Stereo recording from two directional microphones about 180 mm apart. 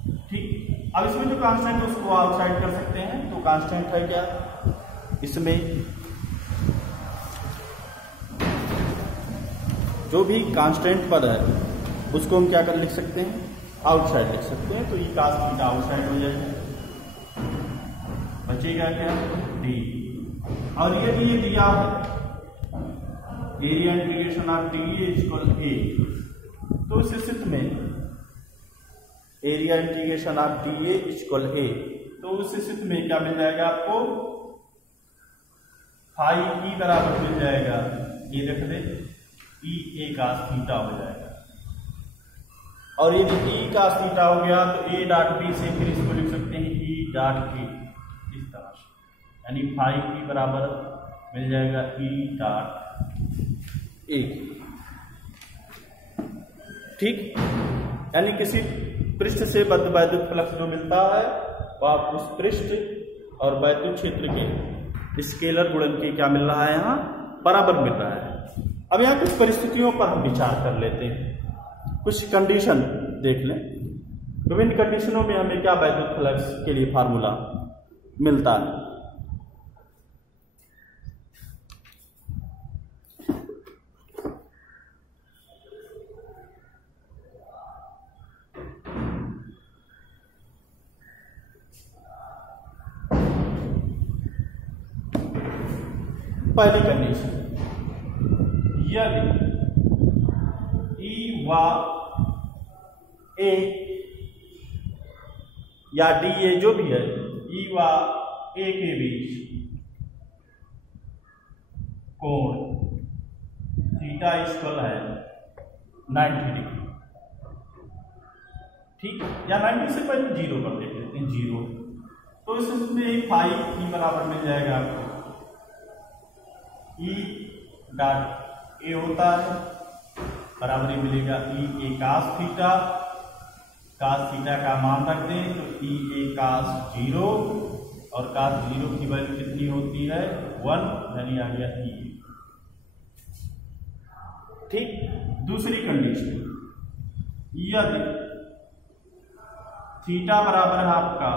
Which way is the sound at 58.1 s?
20° right (ahead or behind).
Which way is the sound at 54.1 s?
20° right (ahead or behind).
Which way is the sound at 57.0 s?
Centre (ahead or behind).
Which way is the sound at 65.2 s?
15° right (ahead or behind).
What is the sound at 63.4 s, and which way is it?
A man's voice, 25° right (ahead or behind).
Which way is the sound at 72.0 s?
20° right (ahead or behind).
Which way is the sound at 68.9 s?
30° right (ahead or behind).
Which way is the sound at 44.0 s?
20° right (ahead or behind).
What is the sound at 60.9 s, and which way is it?
A man's voice, 25° right (ahead or behind).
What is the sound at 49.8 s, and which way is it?
A man's voice, 5° right (ahead or behind).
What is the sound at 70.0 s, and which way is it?
A man's voice, 20° right (ahead or behind).